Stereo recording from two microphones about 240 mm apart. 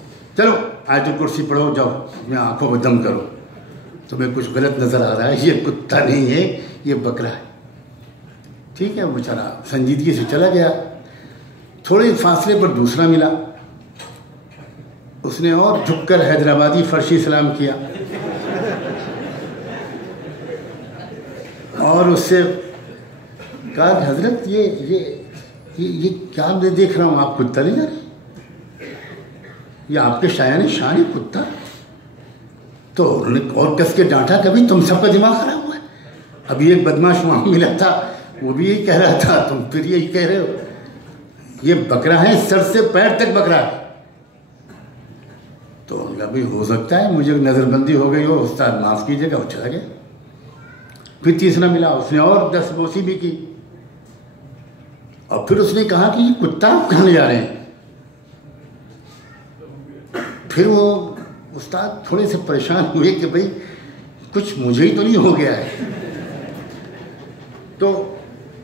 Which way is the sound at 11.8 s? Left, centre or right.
Left.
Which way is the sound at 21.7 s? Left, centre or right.
Left.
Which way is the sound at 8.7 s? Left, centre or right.
Left.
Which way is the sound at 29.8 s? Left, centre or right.
Left.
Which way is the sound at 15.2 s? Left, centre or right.
Left.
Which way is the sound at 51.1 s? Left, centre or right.
Left.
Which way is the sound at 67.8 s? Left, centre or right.
Left.